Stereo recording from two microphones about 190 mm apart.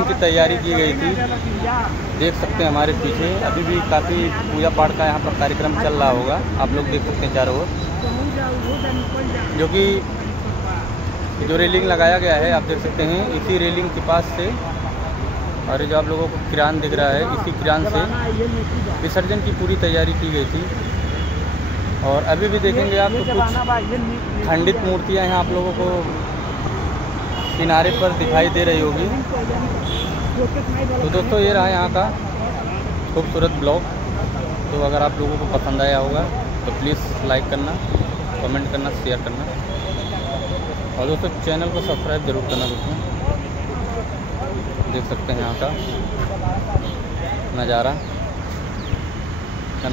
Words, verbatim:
की तैयारी की गई थी। देख सकते हैं हमारे पीछे अभी भी काफ़ी पूजा पाठ का यहाँ पर कार्यक्रम चल रहा होगा। आप लोग देख सकते हैं चारों ओर, जो कि जो रेलिंग लगाया गया है आप देख सकते हैं इसी रेलिंग के पास से, और जो आप लोगों को किरान दिख रहा है इसी किरान से विसर्जन की पूरी तैयारी की गई थी। और अभी भी देखेंगे आप तो कुछ खंडित मूर्तियाँ यहाँ आप लोगों को किनारे पर दिखाई दे रही होगी। तो दोस्तों ये रहा यहाँ का खूबसूरत ब्लॉग। तो अगर आप लोगों को पसंद आया होगा तो प्लीज़ लाइक करना, कमेंट करना, शेयर करना, और दोस्तों चैनल को सब्सक्राइब जरूर करना। दोस्तों देख सकते हैं यहाँ का नज़ारा।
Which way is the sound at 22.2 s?
20° right (ahead or behind).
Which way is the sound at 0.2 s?
20° right (ahead or behind).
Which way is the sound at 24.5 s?
20° right (ahead or behind).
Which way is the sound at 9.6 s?
20° right (ahead or behind).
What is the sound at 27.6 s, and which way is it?
Speech, 15° right (ahead or behind).